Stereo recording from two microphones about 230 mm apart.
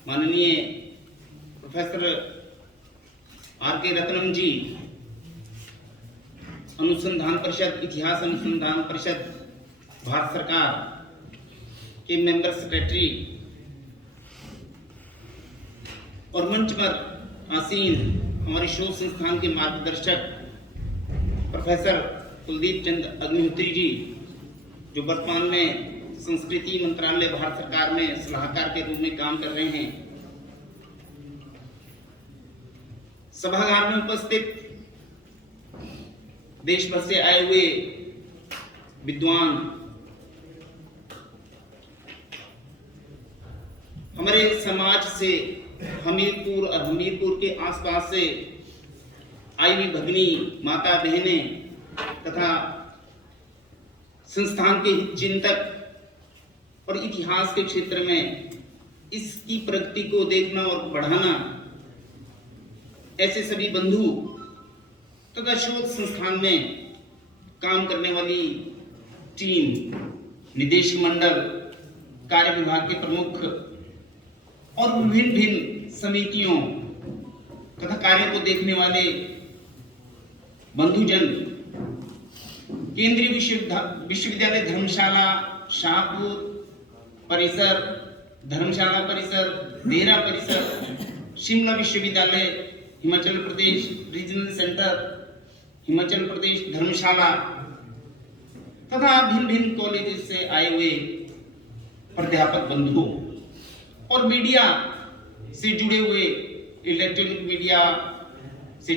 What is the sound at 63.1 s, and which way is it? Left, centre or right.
A man's voice, left.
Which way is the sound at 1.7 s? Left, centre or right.
Left.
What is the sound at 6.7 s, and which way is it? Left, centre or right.
A man's voice, left.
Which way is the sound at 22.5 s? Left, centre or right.
Left.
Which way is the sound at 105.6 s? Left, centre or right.
Left.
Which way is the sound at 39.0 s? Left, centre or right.
Left.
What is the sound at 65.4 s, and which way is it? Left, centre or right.
A man's voice, left.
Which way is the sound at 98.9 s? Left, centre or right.
Left.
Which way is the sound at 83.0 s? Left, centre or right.
Left.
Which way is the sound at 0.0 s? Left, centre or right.
Left.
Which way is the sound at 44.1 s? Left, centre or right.
Left.